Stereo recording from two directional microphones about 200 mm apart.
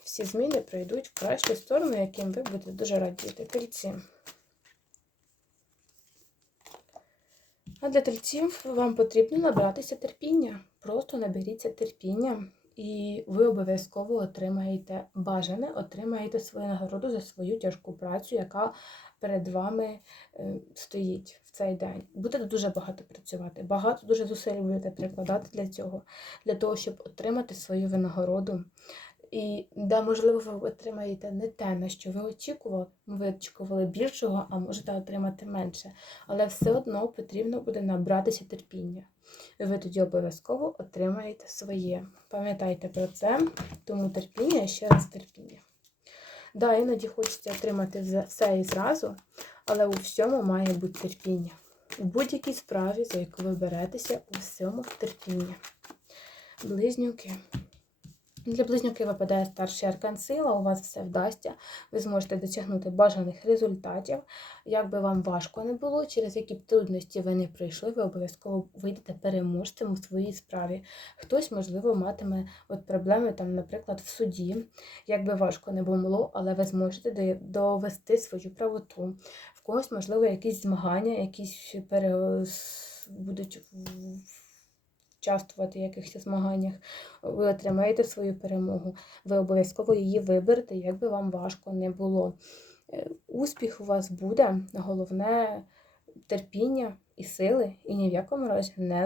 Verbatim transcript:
всі зміни пройдуть в кращу сторону, яким ви будете дуже радіти. Тельці. А для тельців вам потрібно набратися терпіння. Просто наберіться терпіння. І ви обов'язково отримаєте бажане, отримаєте свою нагороду за свою тяжку працю, яка перед вами стоїть в цей день. Будете дуже багато працювати, багато дуже зусиль будете прикладати для цього, для того, щоб отримати свою винагороду. І, да, можливо, ви отримаєте не те, на що ви очікували, ви очікували більшого, а можете отримати менше. Але все одно потрібно буде набратися терпіння. І ви тоді обов'язково отримаєте своє. Пам'ятайте про це, тому терпіння і ще раз терпіння. Да, іноді хочеться отримати все і зразу, але у всьому має бути терпіння. У будь-якій справі, за яку ви беретеся, у всьому терпіння. Близнюки. Для близнюків випадає старший аркан сила, у вас все вдасться, ви зможете досягнути бажаних результатів. Як би вам важко не було, через які б трудності ви не пройшли, ви обов'язково вийдете переможцем у своїй справі. Хтось, можливо, матиме от проблеми, там, наприклад, в суді. Як би важко не було, але ви зможете довести свою правоту. В когось, можливо, якісь змагання, якісь пере... будуть участвувати в якихось змаганнях, ви отримаєте свою перемогу, ви обов'язково її виберете, як би вам важко не було. Успіх у вас буде, головне терпіння і сили, і ні в якому разі не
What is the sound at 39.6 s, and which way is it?
Speech, 20° left (ahead or behind).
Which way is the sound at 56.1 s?
25° left (ahead or behind).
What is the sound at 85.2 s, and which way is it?
Speech, 25° left (ahead or behind).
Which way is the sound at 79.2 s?
15° left (ahead or behind).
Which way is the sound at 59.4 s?
30° left (ahead or behind).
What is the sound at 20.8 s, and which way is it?
Speech, 20° left (ahead or behind).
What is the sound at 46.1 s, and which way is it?
Speech, 25° left (ahead or behind).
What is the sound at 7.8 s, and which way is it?
Speech, 20° left (ahead or behind).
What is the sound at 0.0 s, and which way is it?
Speech, 15° left (ahead or behind).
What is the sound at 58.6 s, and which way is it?
Speech, 25° left (ahead or behind).